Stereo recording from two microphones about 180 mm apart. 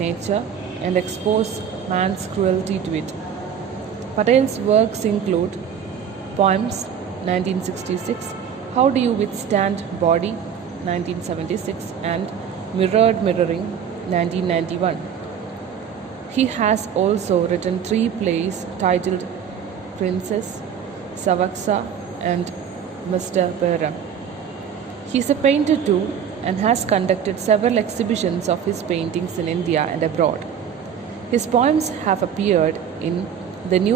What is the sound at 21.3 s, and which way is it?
A woman's voice, 45° right (ahead or behind).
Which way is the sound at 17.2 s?
40° right (ahead or behind).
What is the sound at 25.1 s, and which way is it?
A woman's voice, 40° right (ahead or behind).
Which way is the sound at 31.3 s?
40° right (ahead or behind).